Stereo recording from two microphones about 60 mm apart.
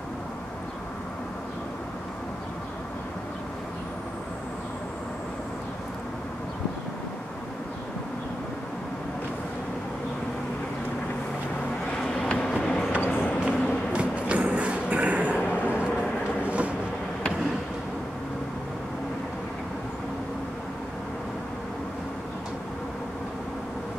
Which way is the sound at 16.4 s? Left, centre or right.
Right.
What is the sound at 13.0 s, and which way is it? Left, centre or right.
Vehicle, left.